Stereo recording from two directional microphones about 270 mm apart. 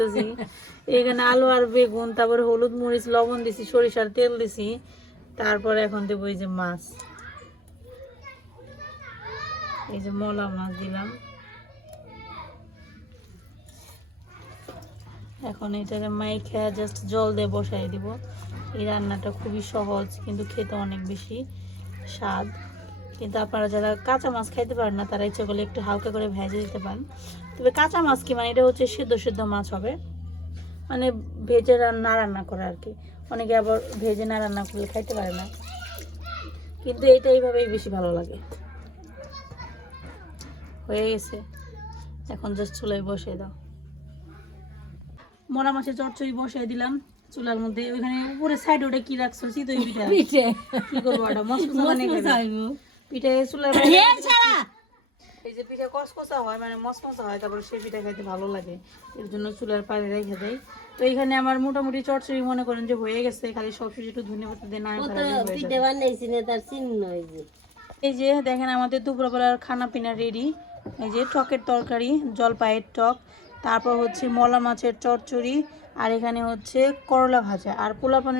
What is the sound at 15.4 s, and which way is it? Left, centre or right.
A woman's voice, left.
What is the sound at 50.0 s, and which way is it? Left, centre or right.
A woman's voice, centre.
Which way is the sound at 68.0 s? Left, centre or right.
Centre.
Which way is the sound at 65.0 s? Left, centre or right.
Right.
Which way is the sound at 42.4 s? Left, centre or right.
Left.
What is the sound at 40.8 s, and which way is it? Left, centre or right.
Speech, centre.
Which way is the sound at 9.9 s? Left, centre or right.
Left.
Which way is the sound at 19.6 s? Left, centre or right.
Left.